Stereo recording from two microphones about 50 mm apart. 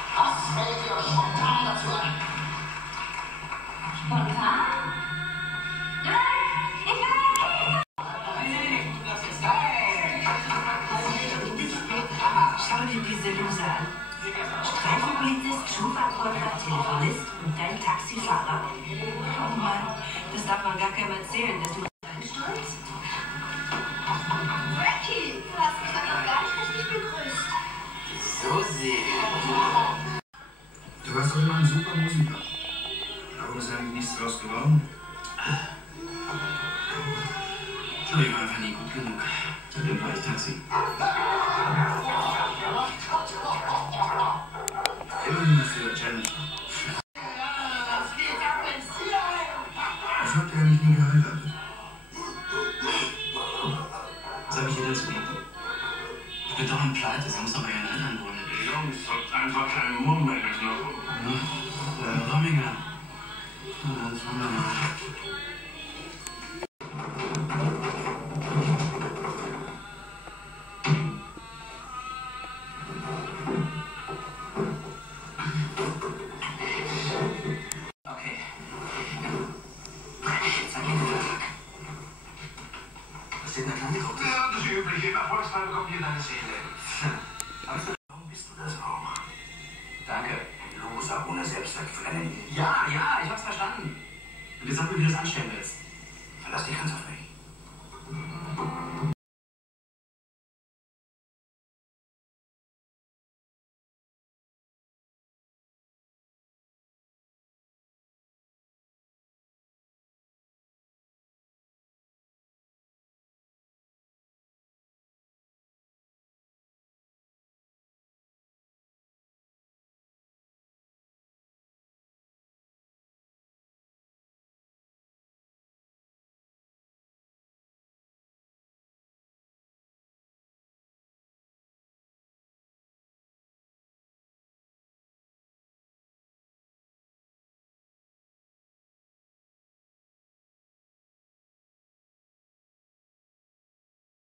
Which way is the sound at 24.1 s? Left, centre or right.
Right.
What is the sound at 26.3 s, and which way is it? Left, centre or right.
Music, right.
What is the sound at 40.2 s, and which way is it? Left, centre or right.
Music, left.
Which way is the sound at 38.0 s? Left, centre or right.
Left.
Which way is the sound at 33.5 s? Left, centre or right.
Left.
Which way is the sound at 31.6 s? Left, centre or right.
Right.